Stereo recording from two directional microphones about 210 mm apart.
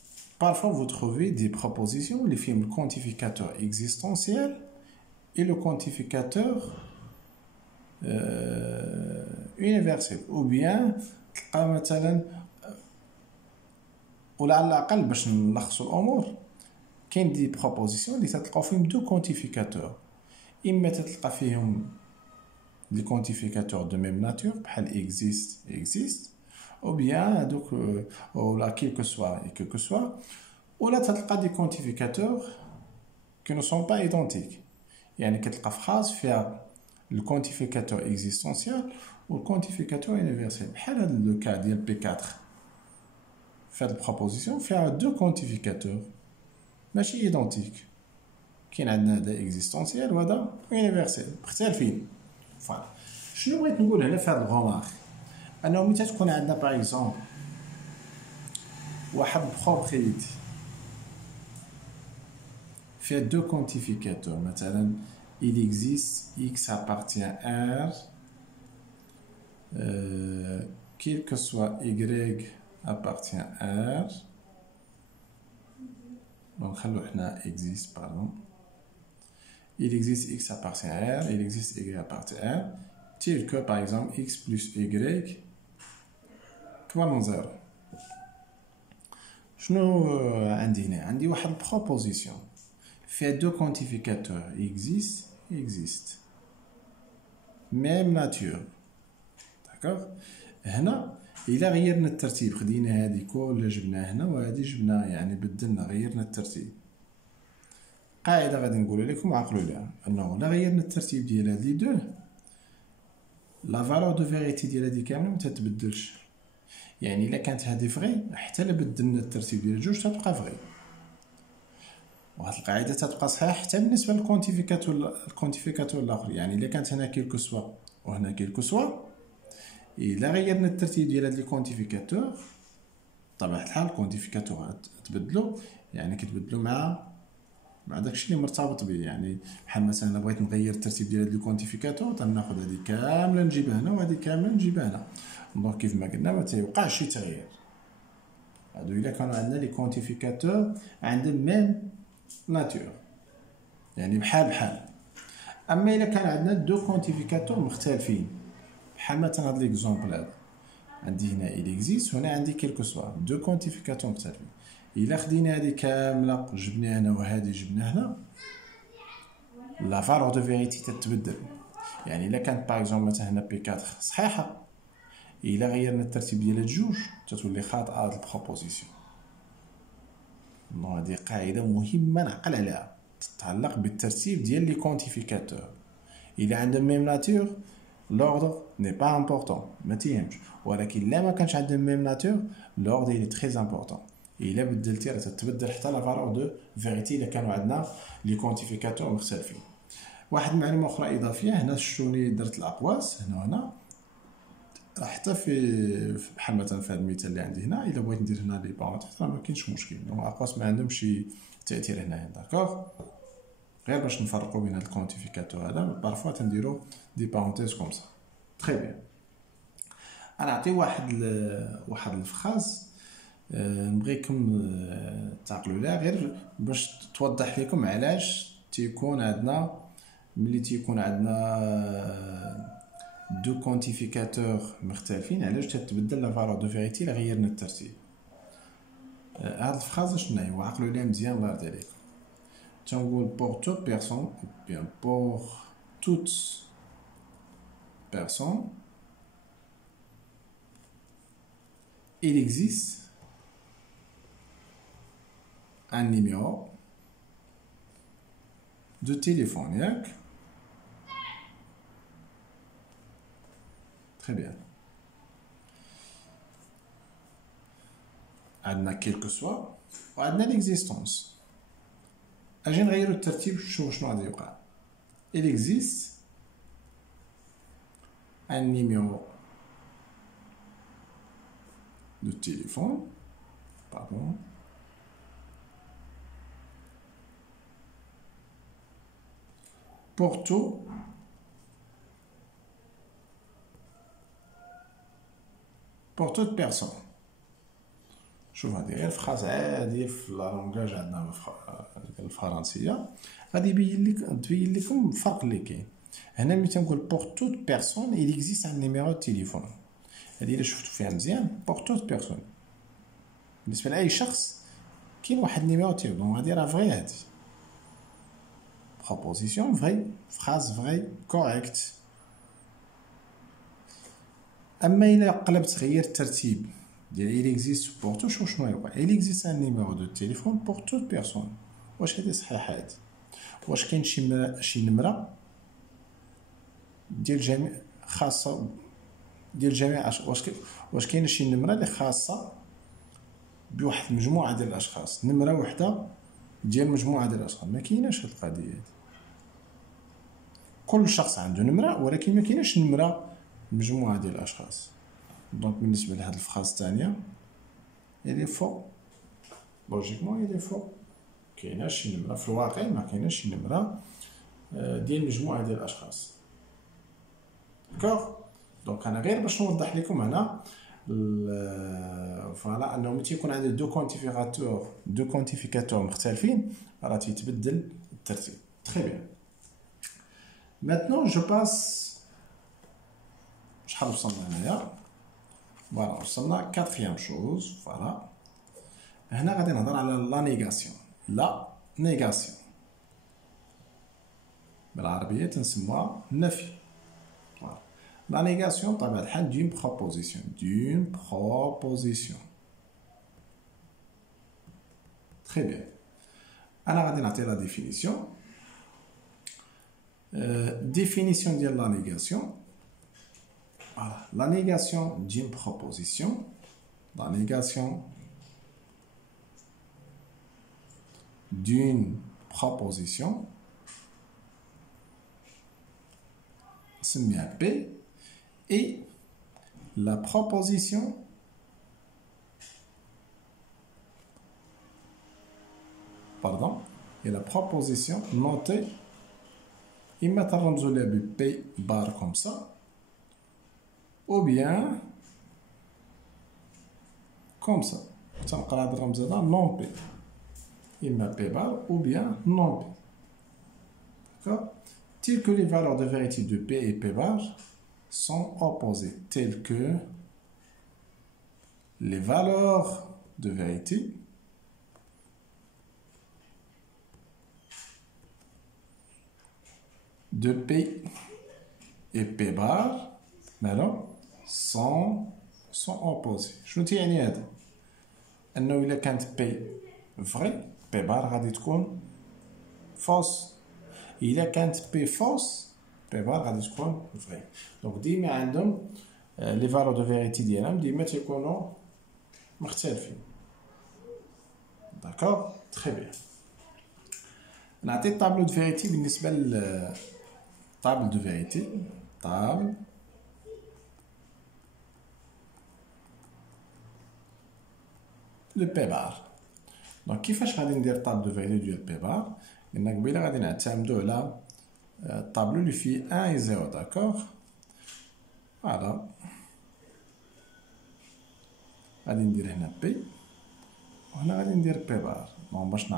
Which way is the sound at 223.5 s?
45° right (ahead or behind).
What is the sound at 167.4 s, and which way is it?
Speech, 50° right (ahead or behind).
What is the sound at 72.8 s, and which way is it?
Speech, 50° right (ahead or behind).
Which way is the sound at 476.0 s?
50° right (ahead or behind).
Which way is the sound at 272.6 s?
50° right (ahead or behind).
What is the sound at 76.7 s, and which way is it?
Speech, 50° right (ahead or behind).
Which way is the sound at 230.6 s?
50° right (ahead or behind).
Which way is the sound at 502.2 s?
45° right (ahead or behind).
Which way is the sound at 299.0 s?
30° right (ahead or behind).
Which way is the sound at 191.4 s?
45° right (ahead or behind).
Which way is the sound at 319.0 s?
40° right (ahead or behind).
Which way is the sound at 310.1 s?
40° right (ahead or behind).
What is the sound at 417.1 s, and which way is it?
Speech, 45° right (ahead or behind).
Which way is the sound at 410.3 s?
45° right (ahead or behind).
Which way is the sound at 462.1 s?
45° right (ahead or behind).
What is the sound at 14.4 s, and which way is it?
Speech, 45° right (ahead or behind).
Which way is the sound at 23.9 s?
45° right (ahead or behind).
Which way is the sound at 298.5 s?
50° right (ahead or behind).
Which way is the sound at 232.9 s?
50° right (ahead or behind).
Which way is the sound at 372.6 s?
30° right (ahead or behind).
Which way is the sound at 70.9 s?
50° right (ahead or behind).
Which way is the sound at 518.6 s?
45° right (ahead or behind).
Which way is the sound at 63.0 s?
50° right (ahead or behind).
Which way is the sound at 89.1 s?
40° right (ahead or behind).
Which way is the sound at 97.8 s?
45° right (ahead or behind).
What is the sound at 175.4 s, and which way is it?
Speech, 40° right (ahead or behind).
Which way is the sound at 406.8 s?
45° right (ahead or behind).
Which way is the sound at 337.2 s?
40° right (ahead or behind).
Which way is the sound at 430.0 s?
45° right (ahead or behind).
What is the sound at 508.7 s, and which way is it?
A man's voice, 40° right (ahead or behind).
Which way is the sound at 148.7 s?
45° right (ahead or behind).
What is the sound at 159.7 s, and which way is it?
Speech, 45° right (ahead or behind).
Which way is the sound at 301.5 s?
25° right (ahead or behind).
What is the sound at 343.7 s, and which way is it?
A man's voice, 40° right (ahead or behind).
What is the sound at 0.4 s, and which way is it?
Speech, 50° right (ahead or behind).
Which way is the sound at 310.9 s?
45° right (ahead or behind).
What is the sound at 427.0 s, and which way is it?
Speech, 50° right (ahead or behind).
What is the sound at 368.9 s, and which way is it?
Speech, 25° right (ahead or behind).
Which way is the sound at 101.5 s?
50° right (ahead or behind).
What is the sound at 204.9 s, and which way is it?
Speech, 45° right (ahead or behind).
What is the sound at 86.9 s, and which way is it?
Speech, 50° right (ahead or behind).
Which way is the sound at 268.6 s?
45° right (ahead or behind).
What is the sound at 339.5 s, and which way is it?
A man's voice, 40° right (ahead or behind).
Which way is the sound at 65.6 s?
50° right (ahead or behind).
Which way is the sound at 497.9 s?
50° right (ahead or behind).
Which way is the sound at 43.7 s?
45° right (ahead or behind).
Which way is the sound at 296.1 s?
50° right (ahead or behind).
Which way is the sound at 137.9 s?
50° right (ahead or behind).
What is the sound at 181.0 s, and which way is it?
Speech, 40° right (ahead or behind).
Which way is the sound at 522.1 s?
45° right (ahead or behind).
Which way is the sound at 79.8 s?
50° right (ahead or behind).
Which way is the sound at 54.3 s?
50° right (ahead or behind).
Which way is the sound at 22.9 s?
45° right (ahead or behind).